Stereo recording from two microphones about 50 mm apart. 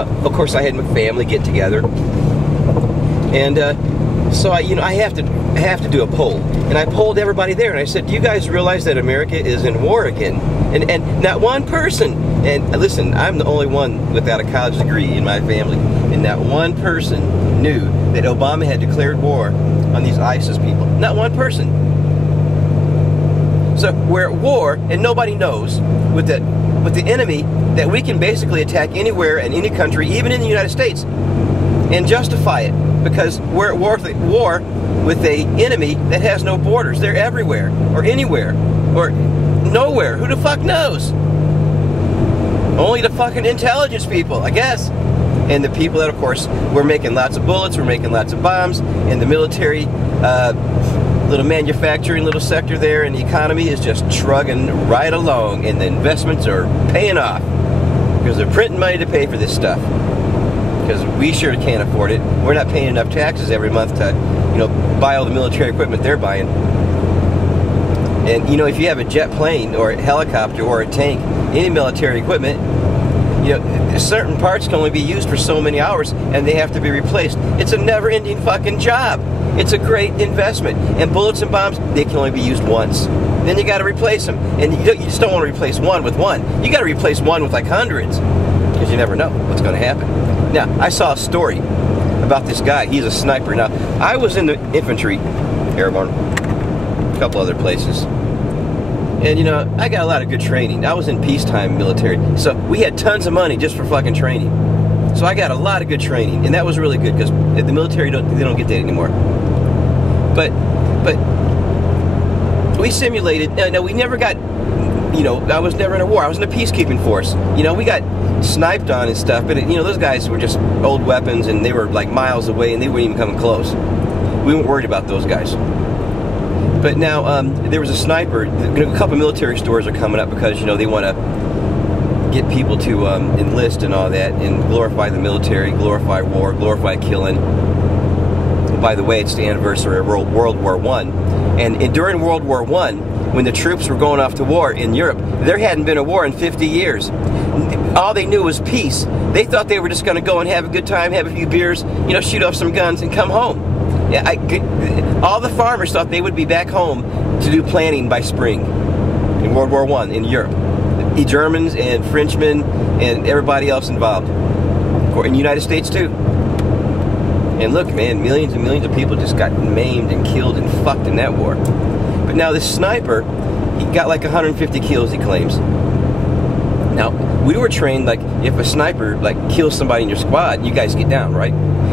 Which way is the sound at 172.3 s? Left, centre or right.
Centre.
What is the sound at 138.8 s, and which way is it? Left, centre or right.
Speech, right.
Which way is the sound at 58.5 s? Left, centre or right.
Centre.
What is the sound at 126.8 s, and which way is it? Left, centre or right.
Speech, centre.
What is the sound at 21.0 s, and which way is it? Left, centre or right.
Speech, centre.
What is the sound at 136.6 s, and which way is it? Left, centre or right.
Speech, centre.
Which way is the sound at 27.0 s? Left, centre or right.
Centre.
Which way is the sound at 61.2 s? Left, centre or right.
Centre.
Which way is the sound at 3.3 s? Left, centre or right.
Centre.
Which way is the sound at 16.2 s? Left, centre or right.
Centre.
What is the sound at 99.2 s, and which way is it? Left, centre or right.
Speech, centre.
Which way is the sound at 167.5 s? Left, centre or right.
Centre.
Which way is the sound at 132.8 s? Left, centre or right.
Centre.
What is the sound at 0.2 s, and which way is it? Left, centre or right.
Speech, centre.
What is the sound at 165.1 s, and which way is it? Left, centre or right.
Speech, centre.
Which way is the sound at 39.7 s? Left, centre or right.
Centre.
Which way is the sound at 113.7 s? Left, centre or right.
Centre.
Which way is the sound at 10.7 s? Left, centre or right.
Centre.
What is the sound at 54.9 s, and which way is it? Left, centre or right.
Speech, centre.